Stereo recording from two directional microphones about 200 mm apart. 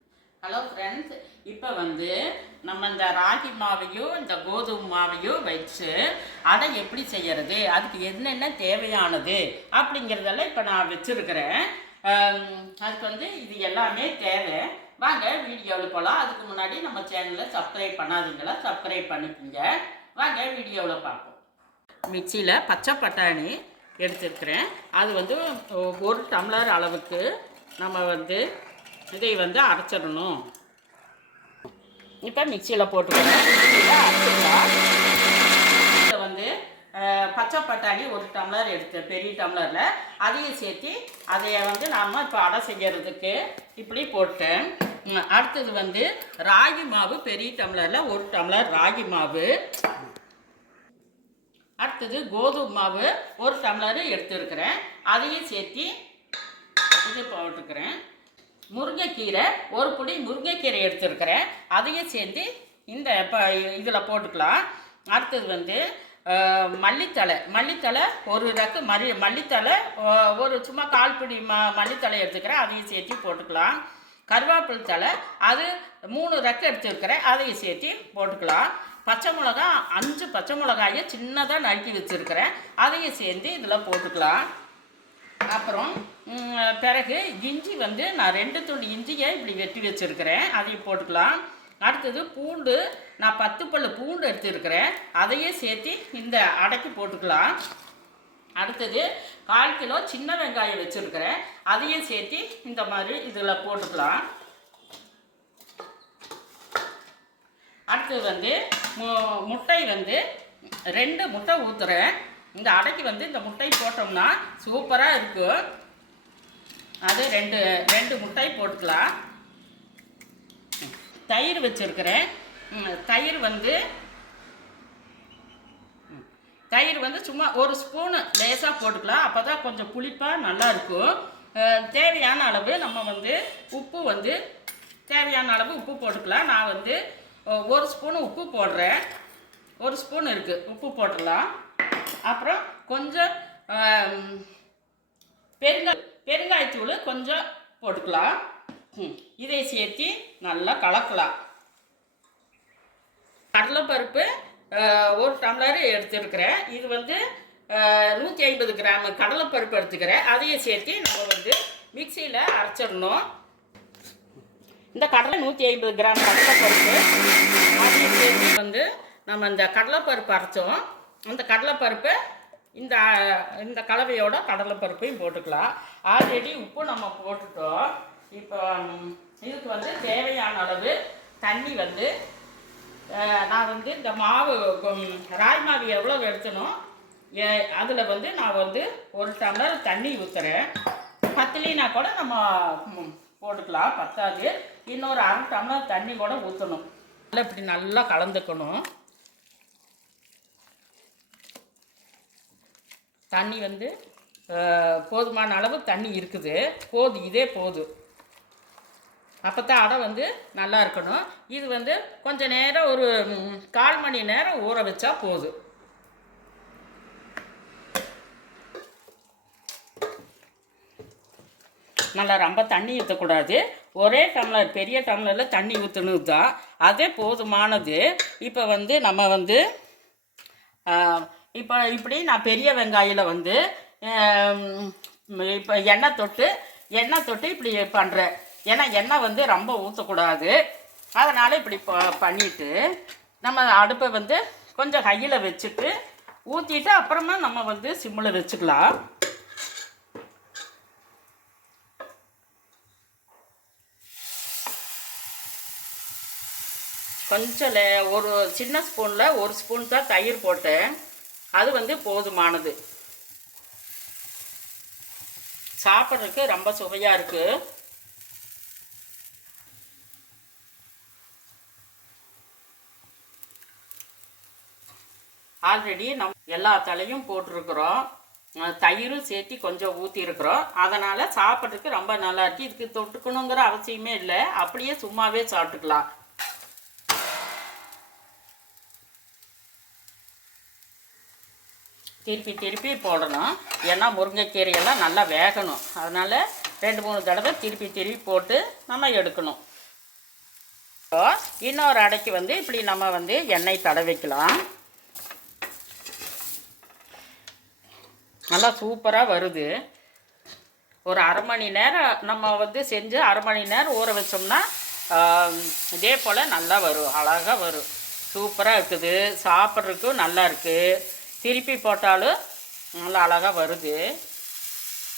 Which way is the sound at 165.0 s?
30° left (ahead or behind).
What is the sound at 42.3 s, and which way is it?
Speech, 30° left (ahead or behind).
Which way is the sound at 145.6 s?
35° left (ahead or behind).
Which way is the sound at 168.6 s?
65° left (ahead or behind).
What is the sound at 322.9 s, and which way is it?
Frying, 10° right (ahead or behind).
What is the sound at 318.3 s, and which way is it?
Sizzle, 5° right (ahead or behind).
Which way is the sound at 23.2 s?
45° left (ahead or behind).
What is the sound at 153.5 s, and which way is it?
A woman's voice, 50° left (ahead or behind).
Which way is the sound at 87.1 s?
45° left (ahead or behind).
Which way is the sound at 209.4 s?
50° left (ahead or behind).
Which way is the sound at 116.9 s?
50° left (ahead or behind).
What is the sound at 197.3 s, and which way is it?
Speech, 60° left (ahead or behind).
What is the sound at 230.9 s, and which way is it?
Speech, 45° left (ahead or behind).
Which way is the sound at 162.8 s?
50° left (ahead or behind).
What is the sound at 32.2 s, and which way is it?
Speech, 25° left (ahead or behind).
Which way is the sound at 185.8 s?
40° left (ahead or behind).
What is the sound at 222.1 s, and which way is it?
Speech, 45° left (ahead or behind).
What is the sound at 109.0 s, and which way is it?
Speech, 40° left (ahead or behind).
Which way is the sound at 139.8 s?
50° left (ahead or behind).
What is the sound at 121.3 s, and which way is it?
A woman's voice, 35° left (ahead or behind).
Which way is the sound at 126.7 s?
45° left (ahead or behind).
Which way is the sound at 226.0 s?
55° left (ahead or behind).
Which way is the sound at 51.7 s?
40° left (ahead or behind).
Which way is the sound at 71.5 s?
45° left (ahead or behind).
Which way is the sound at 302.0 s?
10° left (ahead or behind).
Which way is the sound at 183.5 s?
30° left (ahead or behind).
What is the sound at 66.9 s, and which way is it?
A woman's voice, 45° left (ahead or behind).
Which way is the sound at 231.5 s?
30° left (ahead or behind).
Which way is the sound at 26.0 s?
20° left (ahead or behind).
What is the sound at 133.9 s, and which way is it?
A woman's voice, 45° left (ahead or behind).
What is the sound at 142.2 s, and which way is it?
Speech, 45° left (ahead or behind).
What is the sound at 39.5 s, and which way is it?
Speech, 20° left (ahead or behind).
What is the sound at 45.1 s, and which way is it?
Speech, 45° left (ahead or behind).